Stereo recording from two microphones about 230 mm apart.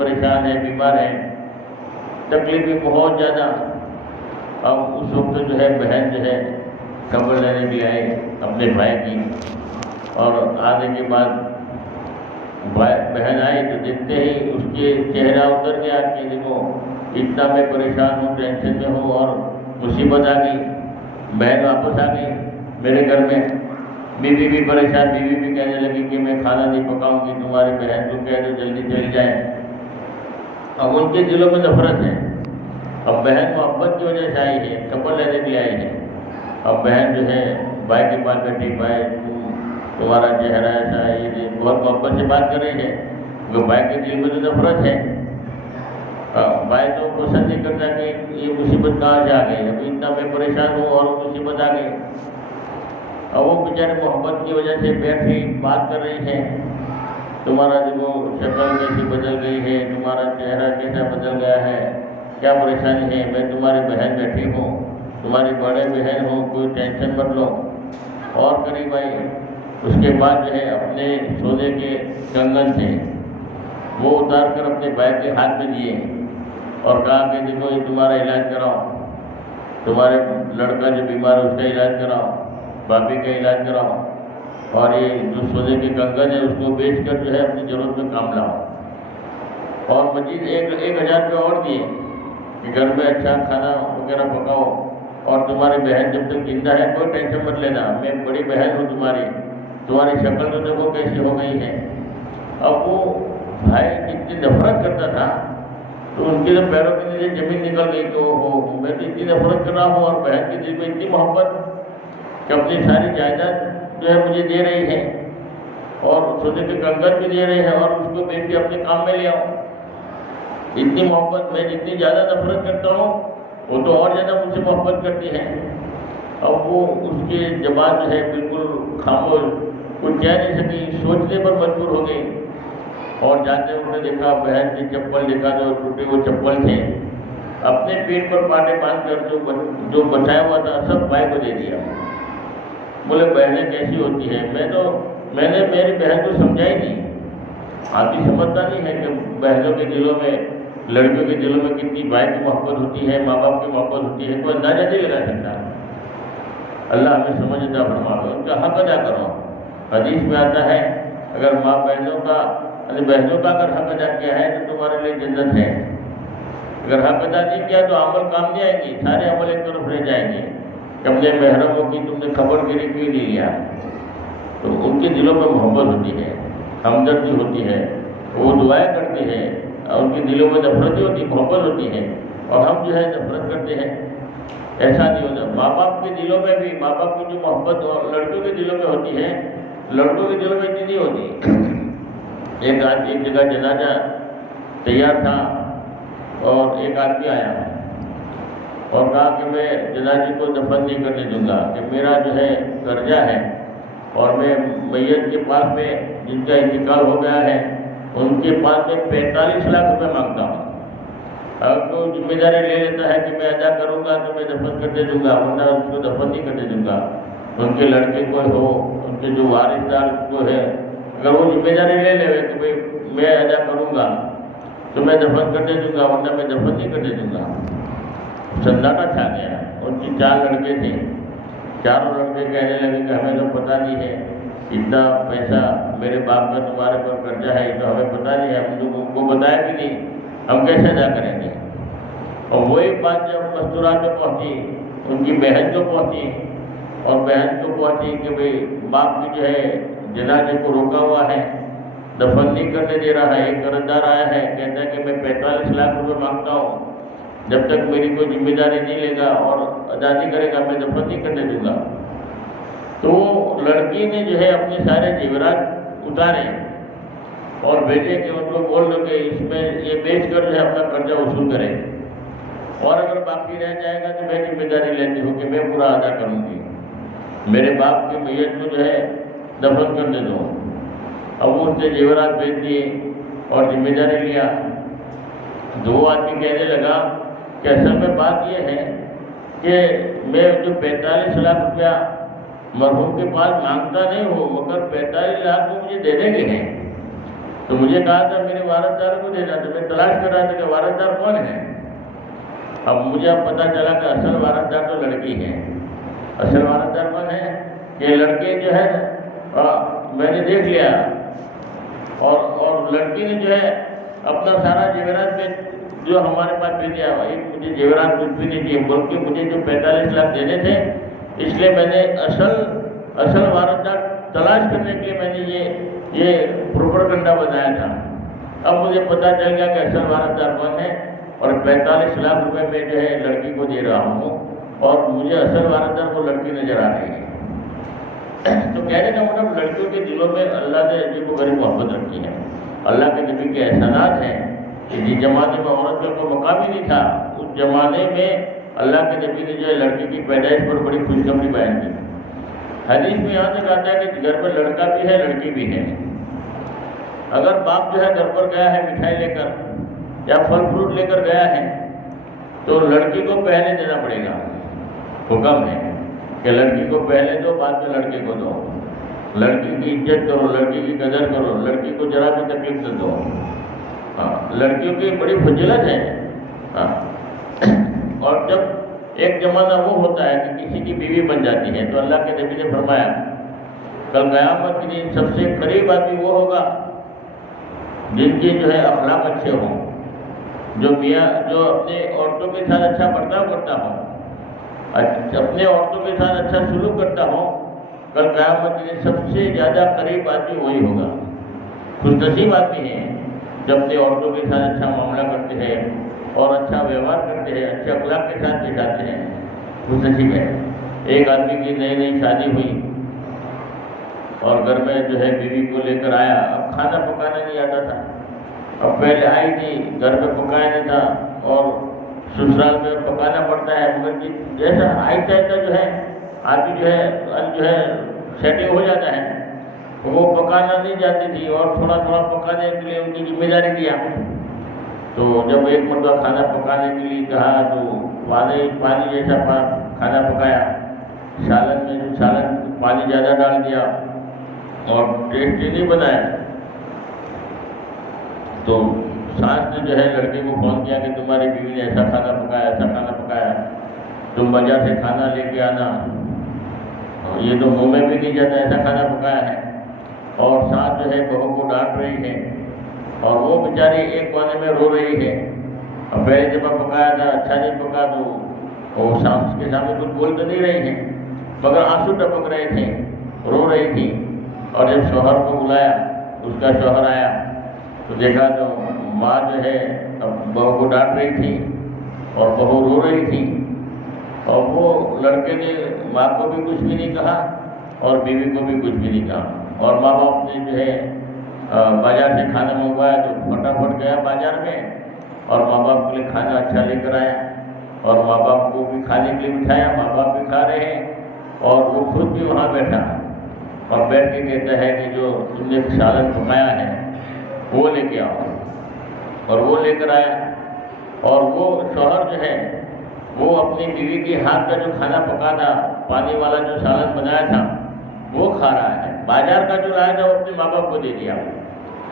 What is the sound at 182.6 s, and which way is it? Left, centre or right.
A man's voice, left.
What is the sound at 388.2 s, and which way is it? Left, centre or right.
A man's voice, left.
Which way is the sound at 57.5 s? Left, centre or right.
Left.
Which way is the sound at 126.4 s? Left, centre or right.
Left.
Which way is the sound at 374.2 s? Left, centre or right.
Left.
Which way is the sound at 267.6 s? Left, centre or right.
Left.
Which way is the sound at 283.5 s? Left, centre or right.
Left.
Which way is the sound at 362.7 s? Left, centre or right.
Left.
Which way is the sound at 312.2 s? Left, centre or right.
Left.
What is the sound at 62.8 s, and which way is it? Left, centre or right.
A man's voice, left.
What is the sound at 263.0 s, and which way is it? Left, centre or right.
Mantra, left.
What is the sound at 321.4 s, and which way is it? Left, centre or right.
Speech, left.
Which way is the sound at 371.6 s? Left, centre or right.
Left.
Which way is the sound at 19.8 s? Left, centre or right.
Left.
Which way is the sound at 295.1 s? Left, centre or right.
Left.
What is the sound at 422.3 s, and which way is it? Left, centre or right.
A man's voice, left.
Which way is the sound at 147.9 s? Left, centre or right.
Left.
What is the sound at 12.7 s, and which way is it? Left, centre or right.
A man's voice, left.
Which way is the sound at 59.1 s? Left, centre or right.
Left.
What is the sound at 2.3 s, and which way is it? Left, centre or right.
A man's voice, left.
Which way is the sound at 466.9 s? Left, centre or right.
Left.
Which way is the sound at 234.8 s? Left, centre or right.
Left.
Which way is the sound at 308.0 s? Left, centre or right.
Left.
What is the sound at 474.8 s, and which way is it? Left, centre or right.
Speech, left.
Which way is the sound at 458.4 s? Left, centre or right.
Left.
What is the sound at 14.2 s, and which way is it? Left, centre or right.
A man's voice, left.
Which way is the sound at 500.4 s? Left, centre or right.
Left.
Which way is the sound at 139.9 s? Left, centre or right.
Left.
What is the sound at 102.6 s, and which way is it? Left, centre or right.
A man's voice, left.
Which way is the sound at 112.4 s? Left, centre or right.
Left.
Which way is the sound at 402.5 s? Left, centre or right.
Left.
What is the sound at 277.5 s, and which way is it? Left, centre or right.
Mantra, left.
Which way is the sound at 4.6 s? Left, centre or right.
Left.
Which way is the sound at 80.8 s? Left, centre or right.
Left.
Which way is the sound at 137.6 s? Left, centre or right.
Left.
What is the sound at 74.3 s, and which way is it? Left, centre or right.
A man's voice, left.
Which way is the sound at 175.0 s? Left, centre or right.
Left.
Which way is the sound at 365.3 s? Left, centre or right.
Left.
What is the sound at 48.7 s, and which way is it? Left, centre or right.
A man's voice, left.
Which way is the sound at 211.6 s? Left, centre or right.
Left.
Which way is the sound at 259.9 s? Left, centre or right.
Left.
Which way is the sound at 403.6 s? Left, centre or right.
Left.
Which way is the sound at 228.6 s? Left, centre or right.
Left.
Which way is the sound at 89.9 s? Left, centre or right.
Left.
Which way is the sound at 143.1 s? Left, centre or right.
Left.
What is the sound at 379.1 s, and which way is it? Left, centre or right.
A man's voice, left.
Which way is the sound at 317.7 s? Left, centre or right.
Left.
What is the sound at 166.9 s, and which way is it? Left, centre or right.
A man's voice, left.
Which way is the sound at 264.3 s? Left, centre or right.
Left.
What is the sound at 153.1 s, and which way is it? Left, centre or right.
A man's voice, left.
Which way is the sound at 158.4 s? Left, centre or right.
Left.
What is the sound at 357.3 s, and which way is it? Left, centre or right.
A man's voice, left.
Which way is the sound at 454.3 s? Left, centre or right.
Left.